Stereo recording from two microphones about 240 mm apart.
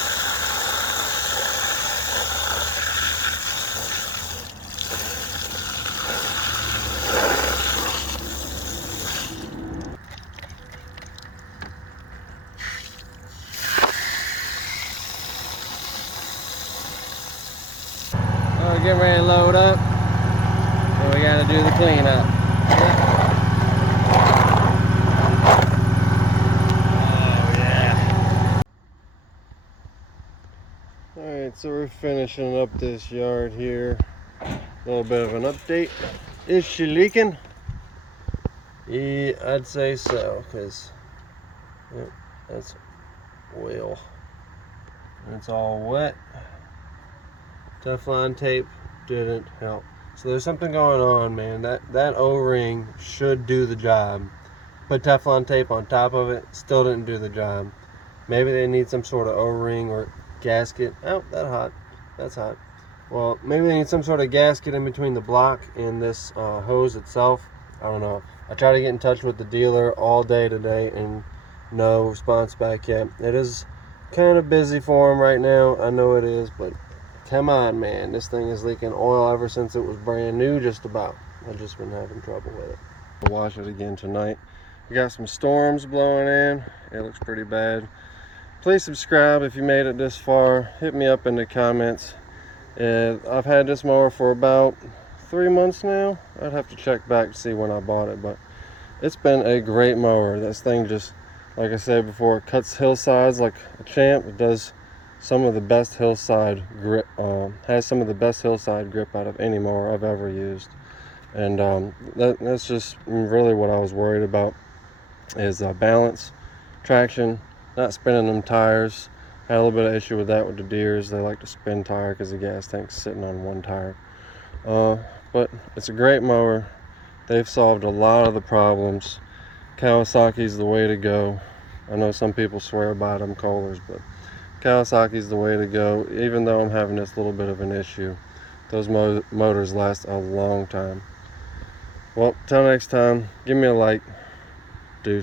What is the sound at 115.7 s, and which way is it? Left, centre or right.
Speech, left.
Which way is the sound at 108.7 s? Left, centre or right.
Left.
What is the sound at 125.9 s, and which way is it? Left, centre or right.
Speech, left.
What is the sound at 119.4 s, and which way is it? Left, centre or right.
Speech, left.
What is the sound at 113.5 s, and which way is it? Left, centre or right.
Speech, left.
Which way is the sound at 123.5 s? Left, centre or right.
Left.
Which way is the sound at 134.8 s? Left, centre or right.
Centre.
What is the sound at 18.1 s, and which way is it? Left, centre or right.
Vehicle, centre.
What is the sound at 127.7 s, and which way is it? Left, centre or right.
Speech, left.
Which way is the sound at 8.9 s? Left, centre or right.
Centre.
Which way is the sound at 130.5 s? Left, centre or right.
Left.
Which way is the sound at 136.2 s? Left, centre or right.
Left.